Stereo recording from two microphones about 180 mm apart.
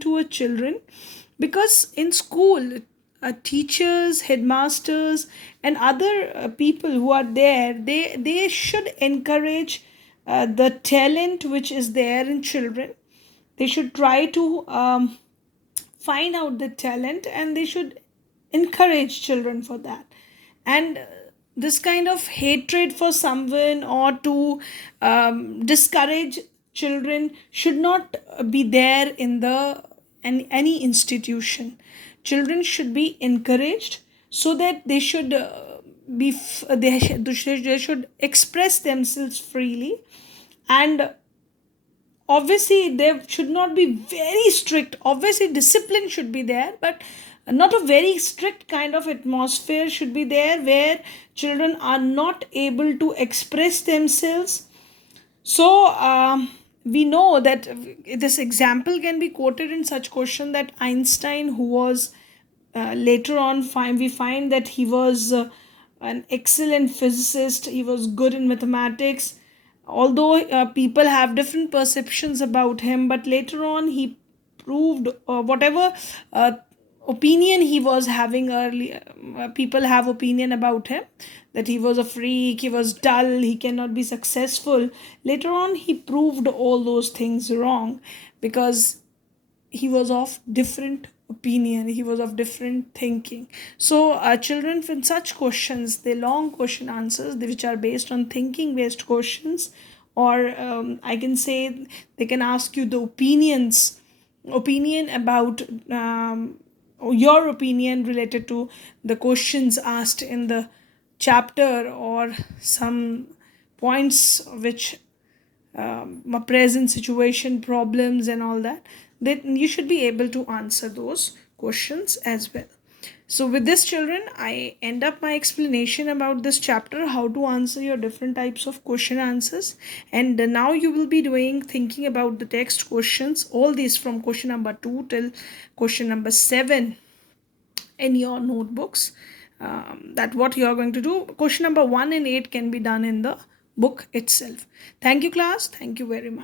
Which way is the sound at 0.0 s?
40° left (ahead or behind).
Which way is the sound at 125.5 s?
50° left (ahead or behind).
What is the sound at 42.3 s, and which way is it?
A woman's voice, 40° left (ahead or behind).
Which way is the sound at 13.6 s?
35° left (ahead or behind).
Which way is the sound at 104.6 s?
45° left (ahead or behind).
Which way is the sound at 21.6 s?
50° left (ahead or behind).